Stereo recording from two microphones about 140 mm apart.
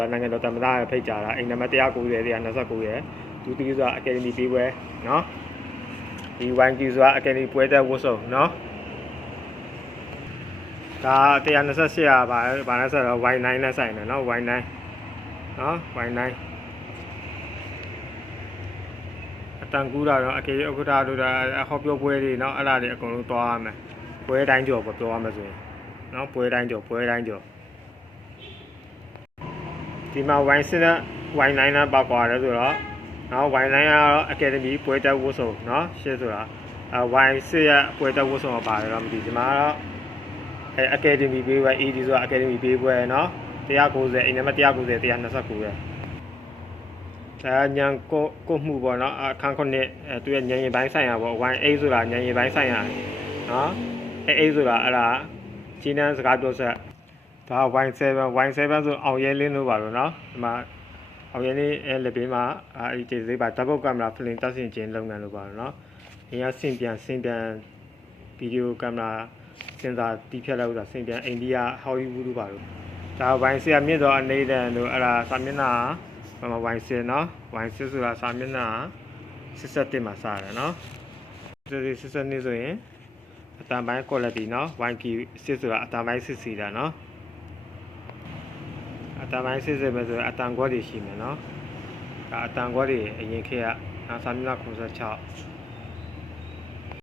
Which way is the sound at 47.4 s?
5° left (ahead or behind).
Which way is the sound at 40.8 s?
5° right (ahead or behind).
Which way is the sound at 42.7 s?
20° right (ahead or behind).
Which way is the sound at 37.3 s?
15° left (ahead or behind).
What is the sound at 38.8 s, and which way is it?
Speech, 5° right (ahead or behind).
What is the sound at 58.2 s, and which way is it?
Speech, 5° left (ahead or behind).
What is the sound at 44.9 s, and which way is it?
A man's voice, 15° right (ahead or behind).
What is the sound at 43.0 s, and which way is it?
A man's voice, 5° right (ahead or behind).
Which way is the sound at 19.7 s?
Centre (ahead or behind).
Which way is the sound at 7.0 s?
5° right (ahead or behind).